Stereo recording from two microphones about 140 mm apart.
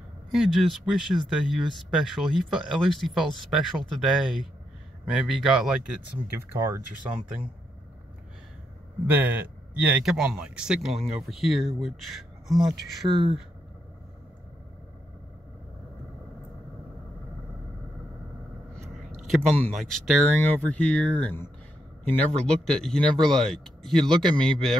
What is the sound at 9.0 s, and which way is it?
A man's voice, 10° right (ahead or behind).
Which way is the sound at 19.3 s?
Centre (ahead or behind).